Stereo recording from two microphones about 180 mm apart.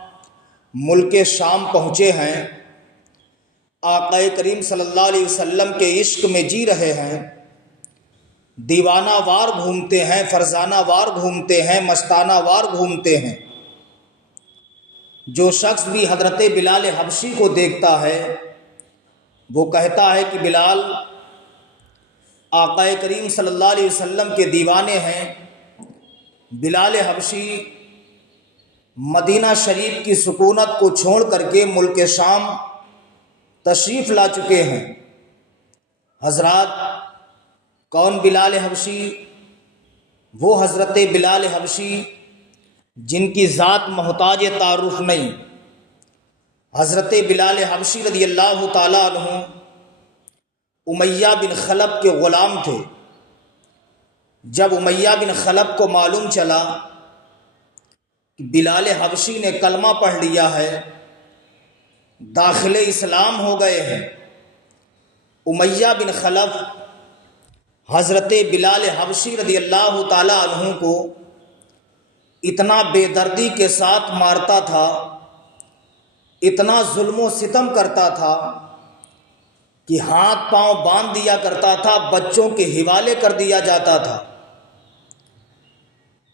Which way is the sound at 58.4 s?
55° left (ahead or behind).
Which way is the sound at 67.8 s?
45° left (ahead or behind).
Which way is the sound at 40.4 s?
50° left (ahead or behind).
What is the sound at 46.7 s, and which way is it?
A man's voice, 50° left (ahead or behind).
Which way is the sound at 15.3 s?
50° left (ahead or behind).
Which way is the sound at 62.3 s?
55° left (ahead or behind).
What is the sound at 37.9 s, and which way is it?
A man's voice, 50° left (ahead or behind).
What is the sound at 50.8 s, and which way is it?
A man's voice, 50° left (ahead or behind).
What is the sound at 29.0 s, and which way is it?
A man's voice, 50° left (ahead or behind).